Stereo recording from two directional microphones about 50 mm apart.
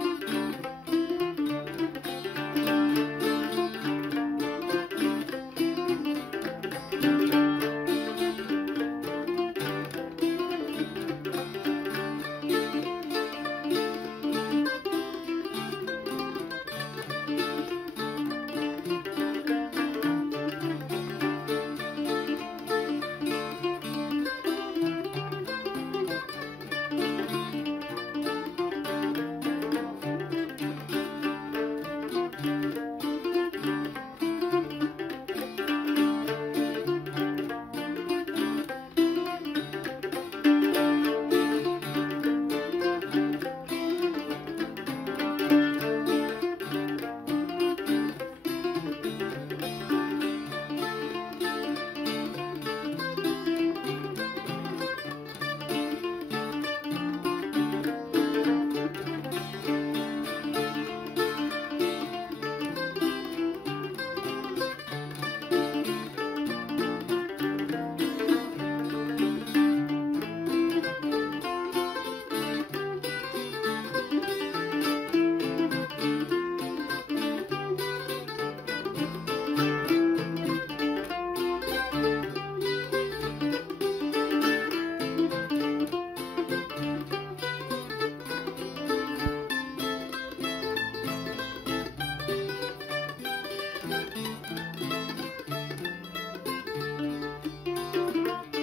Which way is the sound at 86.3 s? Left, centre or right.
Right.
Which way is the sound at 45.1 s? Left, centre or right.
Right.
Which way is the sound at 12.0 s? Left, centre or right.
Right.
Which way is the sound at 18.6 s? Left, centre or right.
Right.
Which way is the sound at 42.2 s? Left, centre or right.
Centre.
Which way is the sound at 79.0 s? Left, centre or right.
Right.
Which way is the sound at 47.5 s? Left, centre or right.
Centre.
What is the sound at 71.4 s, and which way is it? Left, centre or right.
Music, centre.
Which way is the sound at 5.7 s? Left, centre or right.
Centre.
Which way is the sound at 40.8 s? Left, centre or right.
Right.